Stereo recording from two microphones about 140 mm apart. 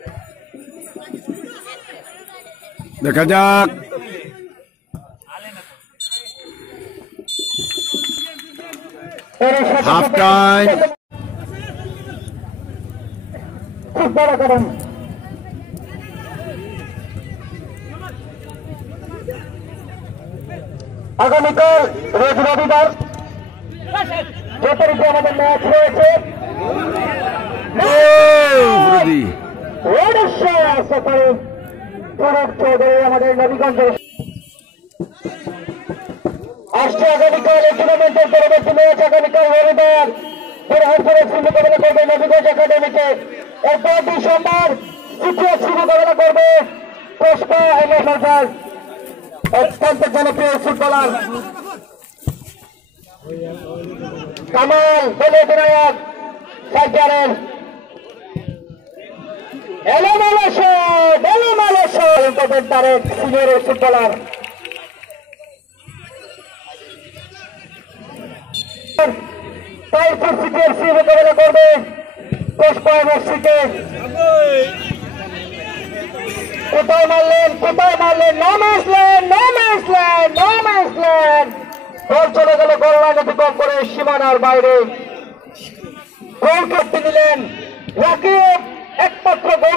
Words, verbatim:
देखा जाक half time আগামীকাল রোজ রবিবার যতটুকু আমাদের ম্যাচ রয়েছে চৌধুরী আমাদের নবীগঞ্জের আসছে আগামীকাল এই টুর্নামেন্টের পরবর্তী ম্যাচ আগামীকাল রবিবার মোকাবেলা করবে নবীগঞ্জ একাডেমিকে এরপর ডিসেম্বর সিটিএসসি মোকাবেলা করবে পুষ্পা এলাকার অত্যন্ত জনপ্রিয় ফুটবলার কামাল বলে অধিনায়ক সাইকেলের এলোমেলো শট এলোমেলো শট তার এক সিনিয়র ফুটবলার তারপর সিটিএসসি মোকাবেলা করবে পুষ্পা এফসিকে কোথায় মারলেন কোথায় মারলেন নাম আসলেন নাম আসলেন নাম আসলেন বল চলে গেল গোল লাইন অতিক্রম করে সীমানার বাইরে গোল করতে নিলেন রাকিব একমাত্র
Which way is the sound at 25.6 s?
65° right (ahead or behind).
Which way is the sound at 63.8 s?
70° right (ahead or behind).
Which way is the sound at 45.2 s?
70° right (ahead or behind).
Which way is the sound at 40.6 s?
90° right.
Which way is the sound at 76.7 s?
30° right (ahead or behind).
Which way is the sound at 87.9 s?
85° right.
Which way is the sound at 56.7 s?
75° right (ahead or behind).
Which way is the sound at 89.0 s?
65° right (ahead or behind).